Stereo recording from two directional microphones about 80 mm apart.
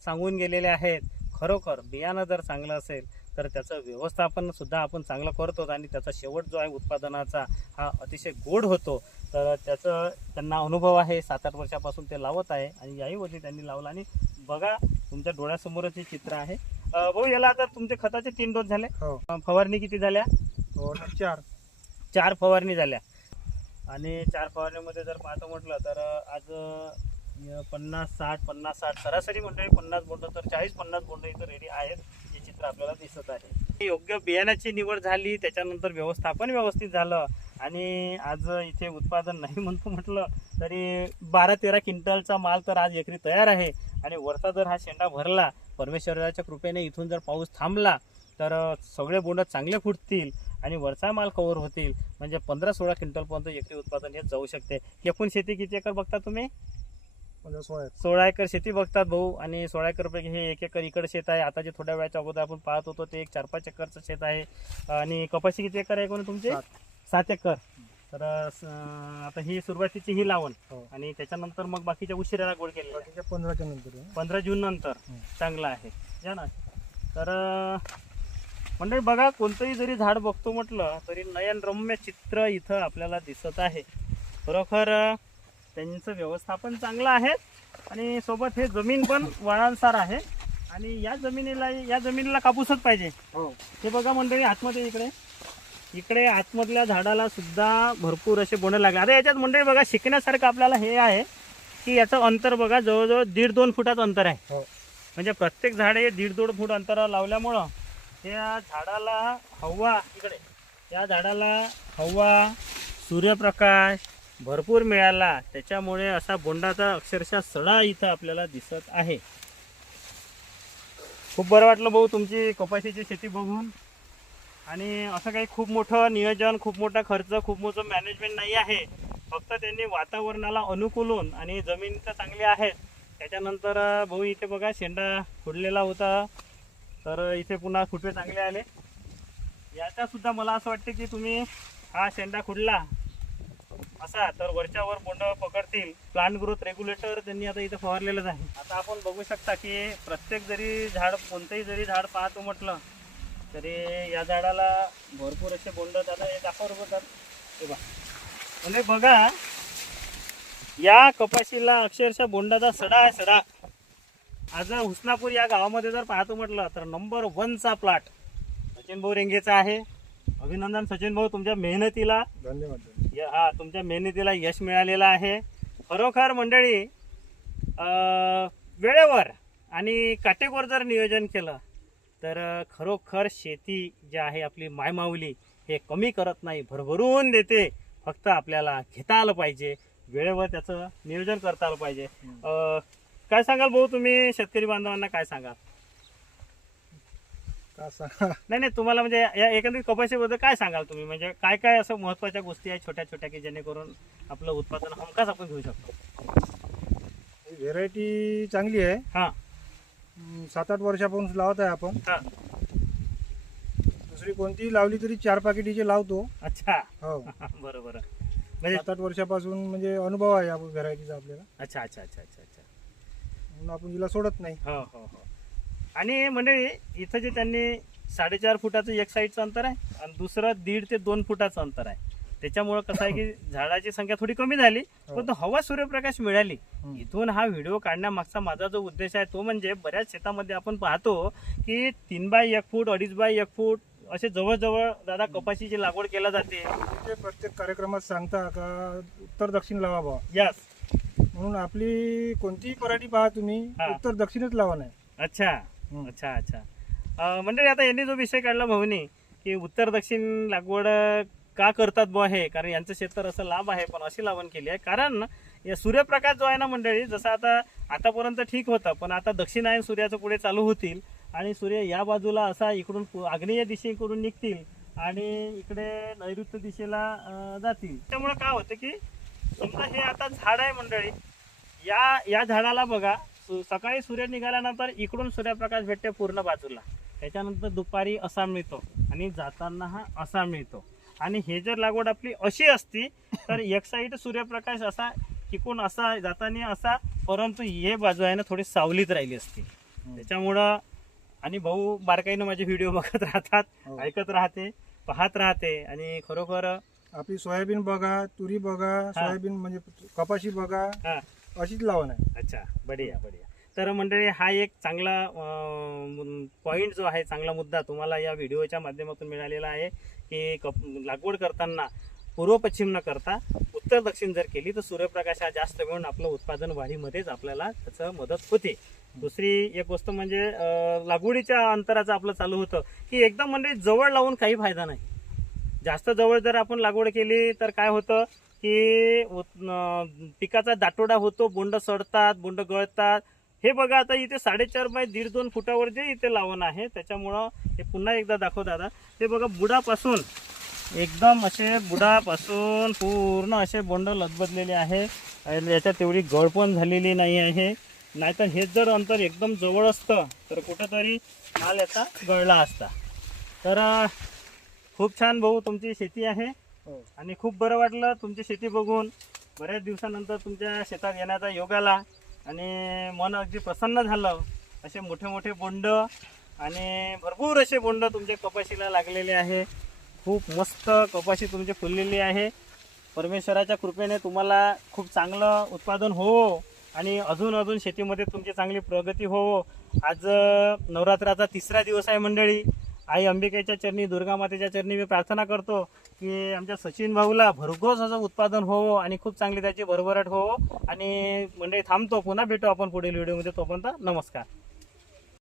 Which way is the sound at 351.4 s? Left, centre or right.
Right.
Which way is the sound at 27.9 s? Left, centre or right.
Left.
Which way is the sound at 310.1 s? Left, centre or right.
Centre.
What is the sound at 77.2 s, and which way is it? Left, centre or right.
Speech, left.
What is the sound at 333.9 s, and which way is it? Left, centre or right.
Speech, left.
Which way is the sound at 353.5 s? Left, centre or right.
Left.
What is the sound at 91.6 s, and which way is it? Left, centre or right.
Speech, right.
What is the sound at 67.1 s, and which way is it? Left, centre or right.
Speech, left.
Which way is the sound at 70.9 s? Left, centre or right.
Left.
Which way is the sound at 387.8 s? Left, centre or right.
Centre.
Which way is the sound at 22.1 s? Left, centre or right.
Left.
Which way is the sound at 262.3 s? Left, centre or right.
Centre.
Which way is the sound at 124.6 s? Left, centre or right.
Centre.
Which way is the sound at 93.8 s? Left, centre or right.
Left.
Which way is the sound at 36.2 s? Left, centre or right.
Left.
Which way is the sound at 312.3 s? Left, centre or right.
Left.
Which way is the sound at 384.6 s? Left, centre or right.
Right.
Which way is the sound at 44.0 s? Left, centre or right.
Left.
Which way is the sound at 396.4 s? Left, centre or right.
Left.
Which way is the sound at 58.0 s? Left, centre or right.
Left.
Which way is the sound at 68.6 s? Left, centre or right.
Left.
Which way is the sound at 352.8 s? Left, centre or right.
Centre.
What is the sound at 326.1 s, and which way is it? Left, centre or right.
Speech, left.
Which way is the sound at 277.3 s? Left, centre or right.
Left.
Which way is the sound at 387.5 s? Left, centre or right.
Centre.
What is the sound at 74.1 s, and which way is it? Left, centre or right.
Speech, centre.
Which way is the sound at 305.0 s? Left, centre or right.
Left.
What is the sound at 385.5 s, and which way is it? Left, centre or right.
Speech, right.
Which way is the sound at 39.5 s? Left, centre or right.
Left.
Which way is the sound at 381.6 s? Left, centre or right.
Left.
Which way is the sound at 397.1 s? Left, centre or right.
Left.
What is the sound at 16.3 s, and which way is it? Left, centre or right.
Speech, left.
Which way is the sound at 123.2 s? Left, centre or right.
Centre.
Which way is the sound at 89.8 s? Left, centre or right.
Right.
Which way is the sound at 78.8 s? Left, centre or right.
Left.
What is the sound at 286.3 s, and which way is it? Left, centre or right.
Speech, left.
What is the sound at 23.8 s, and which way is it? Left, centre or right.
Speech, left.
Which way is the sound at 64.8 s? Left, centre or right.
Left.